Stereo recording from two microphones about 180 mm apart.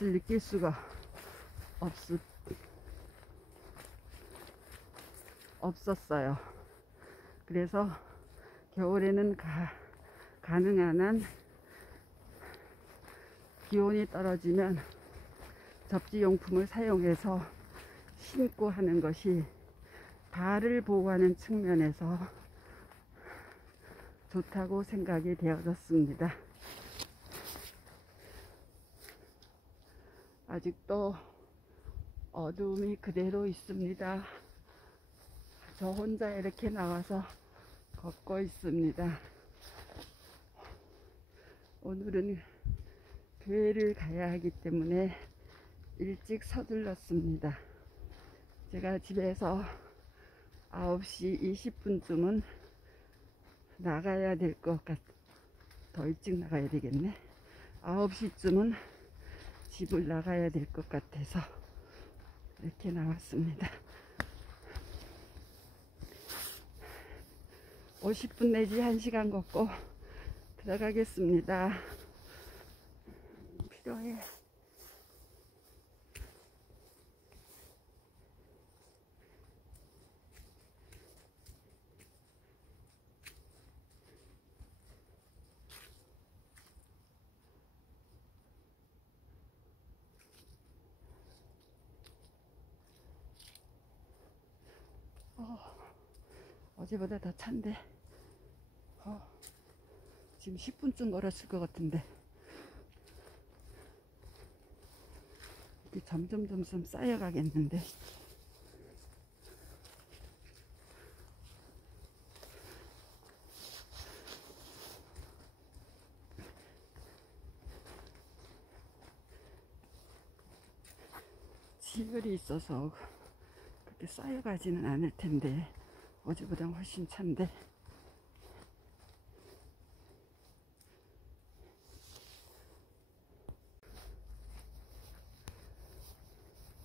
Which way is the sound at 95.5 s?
10° right (ahead or behind).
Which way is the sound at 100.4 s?
20° right (ahead or behind).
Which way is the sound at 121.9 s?
5° right (ahead or behind).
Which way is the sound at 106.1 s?
10° right (ahead or behind).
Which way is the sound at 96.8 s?
10° right (ahead or behind).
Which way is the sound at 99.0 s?
15° right (ahead or behind).